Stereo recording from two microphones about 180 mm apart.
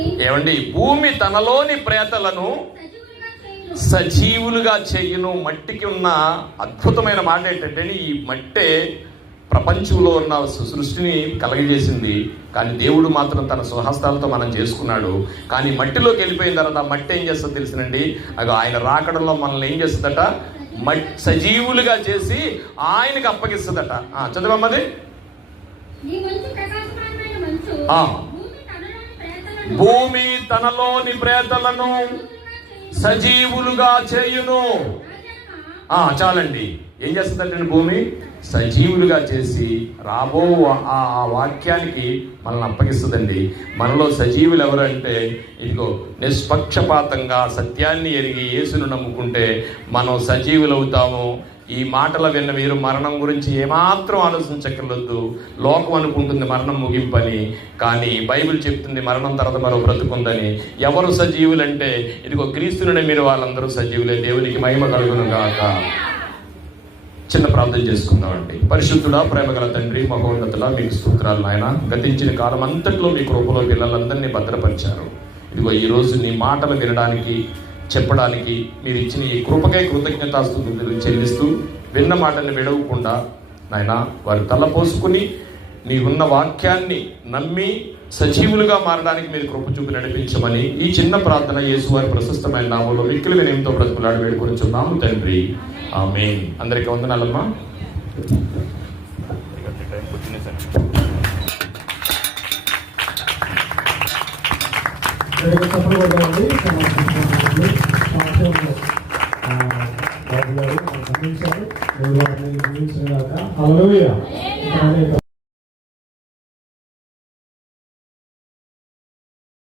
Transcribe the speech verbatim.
ఏమండి, భూమి తనలోని ప్రేతలను సజీవులుగా చేయును. మట్టికి ఉన్న అద్భుతమైన మాట ఏంటంటే, ఈ మట్టే ప్రపంచంలో ఉన్న సృష్టిని కలగజేసింది, కానీ దేవుడు మాత్రం తన స్వహస్తాలతో మనం చేసుకున్నాడు. కానీ మట్టిలోకి వెళ్ళిపోయిన తర్వాత మట్టి ఏం చేస్తుందో తెలిసినండి, అగో ఆయన రాకడంలో మనల్ని ఏం చేస్తుందట, మట్ సజీవులుగా చేసి ఆయనకి అప్పగిస్తుందట. చదవమ్మది, భూమి తనలోని ప్రేతలను సజీవులుగా చేయును. చాలండి, ఏం చేస్తుందంటే భూమి సజీవులుగా చేసి రాబో ఆ వాక్యానికి మనల్ని అప్పగిస్తుందండి. మనలో సజీవులు ఎవరంటే, ఇదిగో నిష్పక్షపాతంగా సత్యాన్ని ఎరిగి యేసును నమ్ముకుంటే మనం సజీవులు అవుతాము. ఈ మాటలు విన్న మీరు మరణం గురించి ఏమాత్రం ఆలోచించక్కర్లేదు. లోకం అనుకుంటుంది మరణం ముగింపని, కానీ బైబిల్ చెప్తుంది మరణం తర్వాత మరో బ్రతుకుందని. ఎవరు సజీవులంటే, ఇదిగో క్రీస్తుని మీరు వాళ్ళందరూ సజీవులే. దేవునికి మహిమ కలుగును గాక. చిన్న ప్రార్థన చేసుకుందామండి. పరిశుద్ధుడా, ప్రేమగల తండ్రి, మహోన్నతుడా, మీకు స్తోత్రాలు నాయన. గతించిన కాలం అంతట్లో మీ కృపలో పిల్లలందరినీ భద్రపరిచారు. ఇదిగో ఈరోజు నీ మాటలు వినడానికి, చెప్పడానికి మీరు ఇచ్చిన ఈ కృపకై కృతజ్ఞతాస్తుతులు చెల్లిస్తూ, విన్న మాటల్ని విడవకుండా నాయన వారు తలపోసుకుని నీ ఉన్న వాక్యాన్ని నమ్మి సజీవులుగా మారడానికి మీరు కృప చూపి నడిపించమని ఈ చిన్న ప్రార్థన యేసు వారి ప్రశస్తమైన నామంలో మిక్కిలి వినయంతో బ్రతుకులాడి వేడుకొనిచున్నాము తండ్రి, ఆమేన్. అందరికీ వందనాలమ్మా. హల్లెలూయా.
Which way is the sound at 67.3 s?
20° left (ahead or behind).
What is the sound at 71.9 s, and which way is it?
A man's voice, 20° left (ahead or behind).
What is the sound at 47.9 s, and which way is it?
A man's voice, 25° left (ahead or behind).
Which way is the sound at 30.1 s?
15° left (ahead or behind).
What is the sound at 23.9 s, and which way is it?
A man's voice, 20° left (ahead or behind).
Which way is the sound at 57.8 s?
20° left (ahead or behind).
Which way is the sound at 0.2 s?
20° left (ahead or behind).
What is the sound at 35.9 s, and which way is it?
A man's voice, 20° left (ahead or behind).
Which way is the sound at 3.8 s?
20° left (ahead or behind).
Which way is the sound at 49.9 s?
25° left (ahead or behind).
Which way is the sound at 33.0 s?
20° left (ahead or behind).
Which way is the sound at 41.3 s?
20° left (ahead or behind).